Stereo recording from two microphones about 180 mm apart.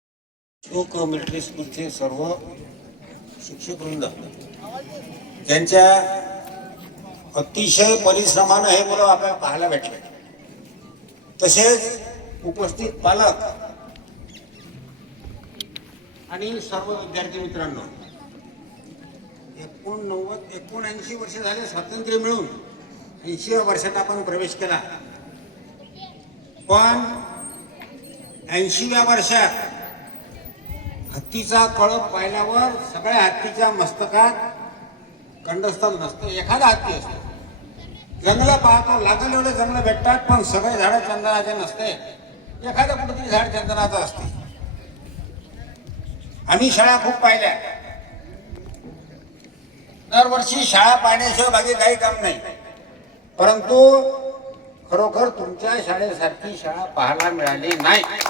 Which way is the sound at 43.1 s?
35° left (ahead or behind).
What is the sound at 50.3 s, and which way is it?
A man's voice, 45° left (ahead or behind).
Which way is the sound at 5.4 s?
30° left (ahead or behind).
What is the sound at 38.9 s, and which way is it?
A man's voice, 50° left (ahead or behind).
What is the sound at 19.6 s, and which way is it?
Speech, 45° left (ahead or behind).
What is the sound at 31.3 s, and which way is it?
A man's voice, 60° left (ahead or behind).